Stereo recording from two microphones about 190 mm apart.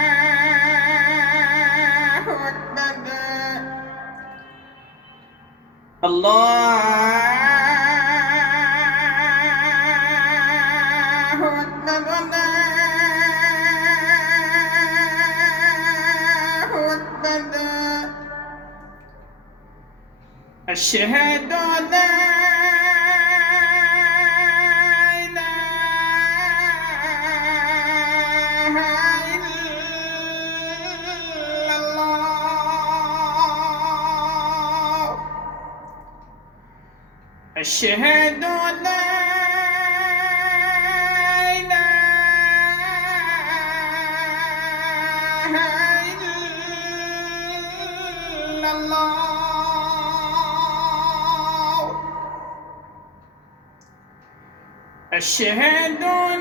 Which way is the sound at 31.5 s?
15° right (ahead or behind).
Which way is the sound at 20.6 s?
15° right (ahead or behind).